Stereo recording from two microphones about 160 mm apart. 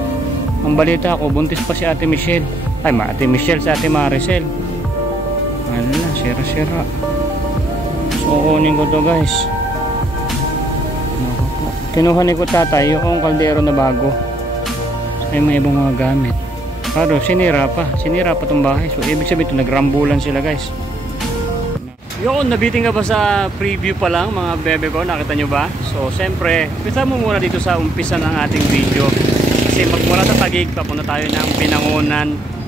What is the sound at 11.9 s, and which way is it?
Speech, 20° left (ahead or behind).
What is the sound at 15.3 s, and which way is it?
Speech, 10° left (ahead or behind).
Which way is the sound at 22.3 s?
5° left (ahead or behind).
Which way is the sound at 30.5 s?
5° left (ahead or behind).